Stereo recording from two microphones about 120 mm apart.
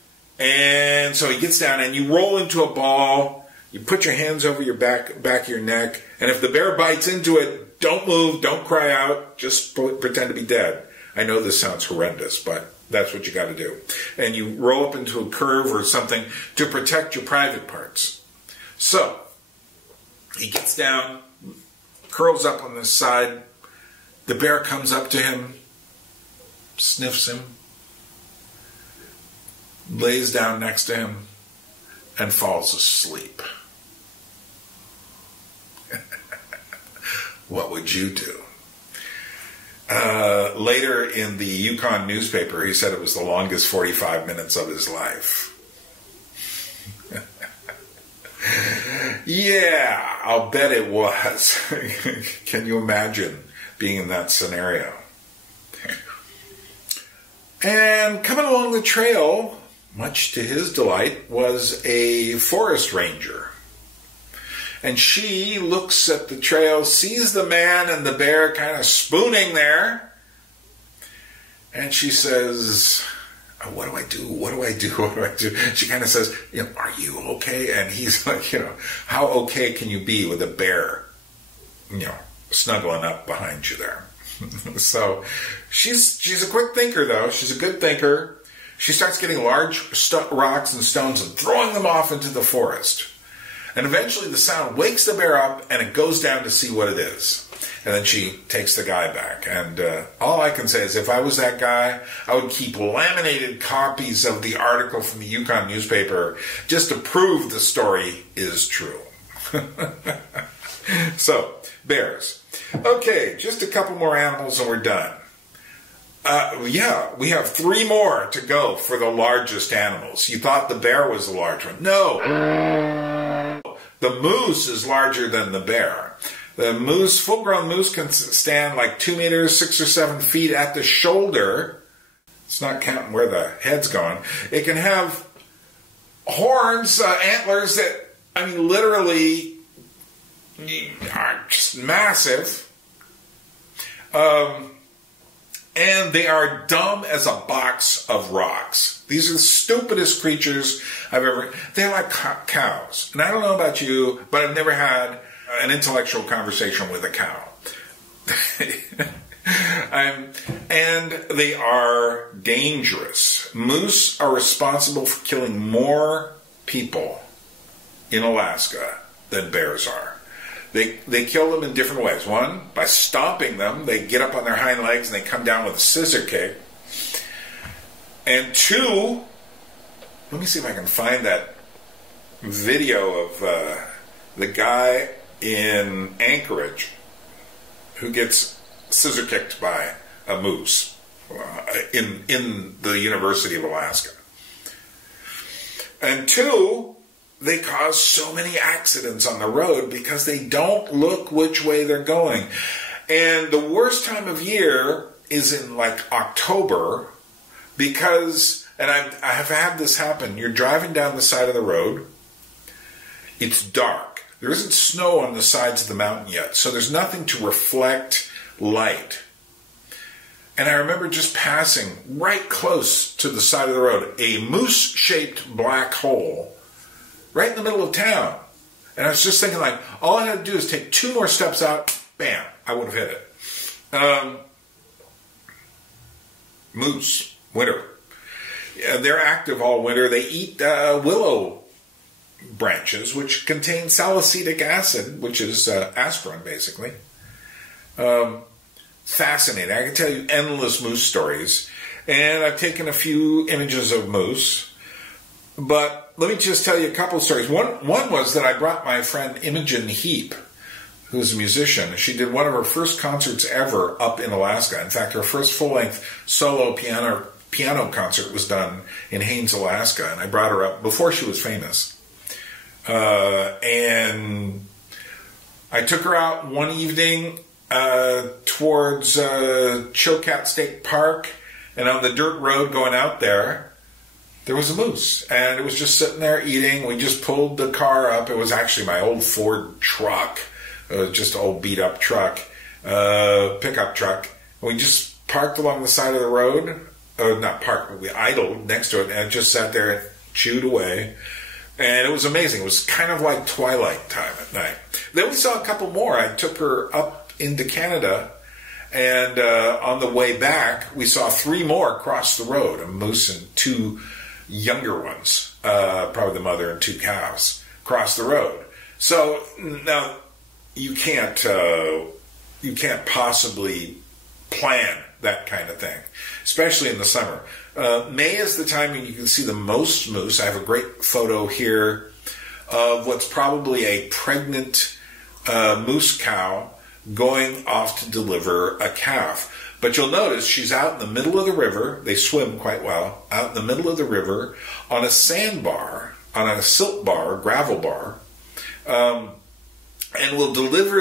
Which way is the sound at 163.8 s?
15° left (ahead or behind).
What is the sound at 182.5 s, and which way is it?
Speech, 10° left (ahead or behind).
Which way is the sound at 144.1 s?
15° left (ahead or behind).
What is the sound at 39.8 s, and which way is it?
Speech, 20° left (ahead or behind).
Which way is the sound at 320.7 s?
20° left (ahead or behind).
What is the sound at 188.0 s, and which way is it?
Speech, 15° left (ahead or behind).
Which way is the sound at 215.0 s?
15° left (ahead or behind).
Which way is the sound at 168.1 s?
15° left (ahead or behind).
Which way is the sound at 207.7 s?
15° left (ahead or behind).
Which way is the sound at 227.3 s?
15° left (ahead or behind).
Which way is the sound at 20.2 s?
15° left (ahead or behind).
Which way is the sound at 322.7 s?
15° left (ahead or behind).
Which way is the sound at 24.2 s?
15° left (ahead or behind).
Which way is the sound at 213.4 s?
15° left (ahead or behind).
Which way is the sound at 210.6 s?
15° left (ahead or behind).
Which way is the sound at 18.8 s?
15° left (ahead or behind).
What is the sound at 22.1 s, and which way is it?
Speech, 15° left (ahead or behind).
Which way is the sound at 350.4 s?
15° left (ahead or behind).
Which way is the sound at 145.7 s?
15° left (ahead or behind).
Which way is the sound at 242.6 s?
15° left (ahead or behind).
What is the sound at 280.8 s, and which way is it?
Speech, 15° left (ahead or behind).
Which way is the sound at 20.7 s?
20° left (ahead or behind).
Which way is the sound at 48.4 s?
15° left (ahead or behind).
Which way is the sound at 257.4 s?
15° left (ahead or behind).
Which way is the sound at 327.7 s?
15° left (ahead or behind).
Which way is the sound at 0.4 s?
15° left (ahead or behind).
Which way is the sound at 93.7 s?
15° left (ahead or behind).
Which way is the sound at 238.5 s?
15° left (ahead or behind).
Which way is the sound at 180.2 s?
15° left (ahead or behind).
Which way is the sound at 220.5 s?
15° left (ahead or behind).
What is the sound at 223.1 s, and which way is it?
Speech, 10° left (ahead or behind).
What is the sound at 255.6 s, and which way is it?
Speech, 15° left (ahead or behind).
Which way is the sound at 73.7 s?
15° left (ahead or behind).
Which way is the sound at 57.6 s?
15° left (ahead or behind).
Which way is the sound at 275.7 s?
15° left (ahead or behind).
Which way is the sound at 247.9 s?
15° left (ahead or behind).